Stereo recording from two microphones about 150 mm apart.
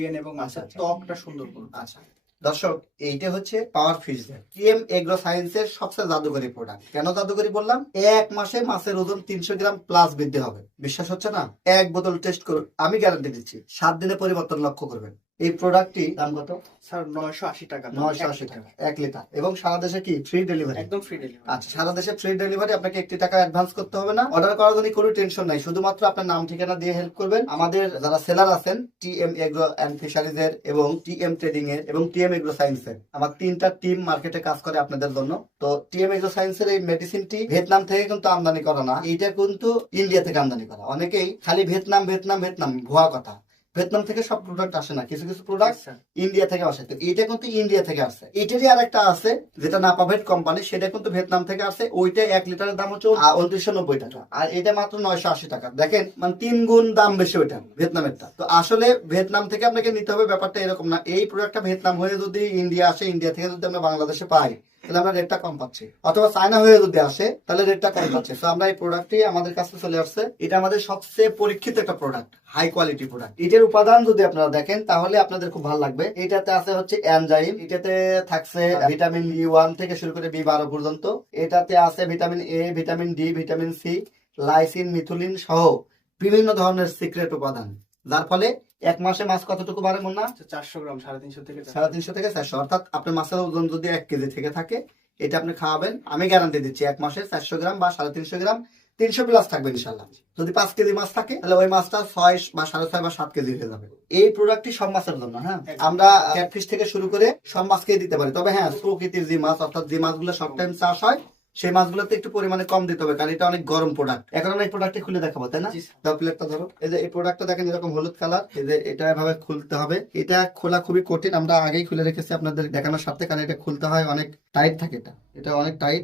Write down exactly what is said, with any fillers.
এবং মাছের ত্বকটা সুন্দর করবে। আচ্ছা দর্শক, এইটা হচ্ছে পাওয়ার ফ্রিজিয়ার টিএম এগ্রো সায়েন্সের সবচেয়ে জাদুকরি প্রোডাক্ট। কেন জাদুকরি বললাম? এক মাসে মাছের ওজন তিনশো গ্রাম প্লাস বৃদ্ধি হবে। বিশ্বাস হচ্ছে না? এক বোতল টেস্ট করুন, আমি গ্যারান্টি দিচ্ছি সাত দিনে পরিবর্তন লক্ষ্য করবেন। এই প্রোডাক্টটি দাম কত স্যার? নয়শো আশি টাকা। নয়শো আশি টাকা এক লিটার, এবং সারা দেশে কি ফ্রি ডেলিভারি? একদম ফ্রি ডেলিভারি। আচ্ছা, সারা দেশে ফ্রি ডেলিভারি। আপনাকে একটি টাকা অ্যাডভান্স করতে হবে না। অর্ডার করার জন্য কোনো টেনশন নাই, শুধুমাত্র আপনার নাম ঠিকানা দিয়ে হেল্প করবেন। আমাদের যারা সেলার আছেন টিএম এগ্রো এন্ড ফিশারিজ এর এবং টিএম ট্রেডিং এর এবং টিএম এগ্রো সায়েন্স এর, আমার তিনটা টিম মার্কেটে কাজ করে আপনাদের জন্য। তো টিএম এগ্রো সায়েন্স এর এই মেডিসিনটি ভিয়েতনাম থেকে কিন্তু আমদানি করা না, এইটা কিন্তু ইন্ডিয়া থেকে আমদানি করা। অনেকেই খালি ভিয়েতনাম ভিয়েতনাম ভিয়েতনাম ভুয়া কথা। ভিয়েতনাম থেকে সব প্রোডাক্ট আসে না, কিছু কিছু প্রোডাক্ট ইন্ডিয়া থেকে আসে। তো এইটা কিন্তু ইন্ডিয়া থেকে আসে। এটারই আর একটা আছে যেটা নাপাভেট কোম্পানি, সেটা কিন্তু ভিয়েতনাম থেকে আসে। ওইটা এক লিটারের দাম হচ্ছে উনত্রিশশো নব্বই টাকা, আর এটা মাত্র নয়শো আশি টাকা। দেখেন মানে তিন গুণ দাম বেশি ওইটা ভিয়েতনামেরটা। তো আসলে ভিয়েতনাম থেকে আপনাকে নিতে হবে, ব্যাপারটা এরকম না। এই প্রোডাক্টটা ভিয়েতনাম হয়ে যদি ইন্ডিয়া আসে, ইন্ডিয়া থেকে যদি আমরা বাংলাদেশে পাই, তাহলে আমরা রেটটা কম পাচ্ছি। অথবা চায়না হয়ে যদি আসে, তাহলে রেটটা কম পাচ্ছি। তো আমরা এই প্রোডাক্টটি আমাদের কাছে চলে আসছে। এটা আমাদের সবচেয়ে পরীক্ষিত একটা প্রোডাক্ট, হাই কোয়ালিটি প্রোডাক্ট। এটার উপাদান যদি আপনারা দেখেন তাহলে আপনাদের খুব ভালো লাগবে। এটাতে আছে হচ্ছে এনজাইম, এটাতে থাকছে ভিটামিন বি ওয়ান থেকে শুরু করে বি বারো পর্যন্ত। এটাতে আছে vitamin A, vitamin D, vitamin C, lysine, মিথুলিন সহ বিভিন্ন ধরনের সিক্রেট উপাদান, যার ফলে এক মাসে মাছ কতটুকু বাড়ে মনে না? চারশো গ্রাম, সাড়ে তিনশো থেকে সাড়ে তিনশো থেকে চারশো। অর্থাৎ আপনার মাছের ওজন যদি এক কেজি থেকে থাকে, এটা আপনি খাওয়াবেন, আমি গ্যারান্টি দিচ্ছি এক মাসে চারশো গ্রাম বা সাড়ে তিনশো গ্রাম, তিনশো প্লাস থাকবে ইনশাল্লাহ। যদি পাঁচ কেজি মাছ থাকে, তাহলে ওই মাছটা ছয় বা সাড়ে ছয় বা সাত কেজি হয়ে যাবে। এই প্রোডাক্টটি সব মাছের জন্য। হ্যাঁ, আমরা ক্যাটফিশ থেকে শুরু করে সব মাছকেই দিতে পারি। তবে হ্যাঁ, প্রকৃতির যে মাছ, অর্থাৎ যে মাছগুলো শর্ট টাইম চাষ হয়, সেই মাছগুলোতে একটু পরিমাণে কম দিতে হবে, কারণ এটা অনেক গরম প্রোডাক্ট। এখন আমরা এই প্রোডাক্টটি খুলে দেখাবো, তাই না? দাও প্লেটটা ধরো। এই যে এই প্রোডাক্টটা দেখেন এরকম হলুদ কালার। এই যে এটা এভাবে খুলতে হবে। এটা খোলা খুবই কঠিন, আমরা আগেই খুলে রেখেছি আপনাদের দেখানোর সাথে, কারণ এটা খুলতে হয় অনেক টাইট থাকে। এটা এটা অনেক টাইট।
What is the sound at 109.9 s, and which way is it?
Speech, 15° left (ahead or behind).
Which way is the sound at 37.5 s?
20° left (ahead or behind).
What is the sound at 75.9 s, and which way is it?
Speech, 15° left (ahead or behind).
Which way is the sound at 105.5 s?
20° left (ahead or behind).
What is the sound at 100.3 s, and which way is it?
Speech, 25° left (ahead or behind).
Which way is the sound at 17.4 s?
Centre (ahead or behind).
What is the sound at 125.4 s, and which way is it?
Speech, 35° left (ahead or behind).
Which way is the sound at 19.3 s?
20° left (ahead or behind).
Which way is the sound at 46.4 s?
15° left (ahead or behind).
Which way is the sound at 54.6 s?
20° left (ahead or behind).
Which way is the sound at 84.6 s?
15° left (ahead or behind).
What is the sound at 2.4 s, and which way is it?
Speech, 15° left (ahead or behind).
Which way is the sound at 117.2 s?
25° left (ahead or behind).